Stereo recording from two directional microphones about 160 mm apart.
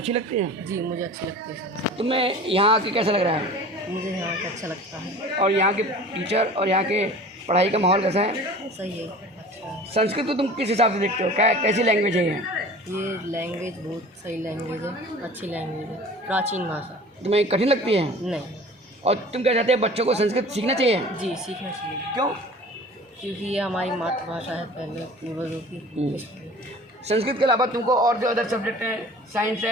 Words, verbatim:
अच्छी लगती है? जी मुझे अच्छी लगती है। तुम्हें यहाँ आके कैसा लग रहा है? मुझे यहाँ का अच्छा लगता है। और यहाँ के टीचर और यहाँ के पढ़ाई का माहौल कैसा है? सही है, अच्छा है। संस्कृत को तुम किस हिसाब से देखते हो? क्या कैसी लैंग्वेज है ये? ये लैंग्वेज बहुत सही लैंग्वेज है, अच्छी लैंग्वेज है, प्राचीन भाषा। तुम्हें कठिन लगती है? नहीं। और तुम क्या चाहते हैं बच्चों को संस्कृत सीखना चाहिए? जी सीखना चाहिए। क्यों? क्योंकि ये हमारी मातृभाषा है पहले पूर्वजों की। संस्कृत के अलावा तुमको और जो अदर सब्जेक्ट हैं, साइंस है,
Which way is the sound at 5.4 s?
45° right (ahead or behind).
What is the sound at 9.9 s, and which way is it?
A man's voice, 40° right (ahead or behind).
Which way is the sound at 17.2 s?
40° right (ahead or behind).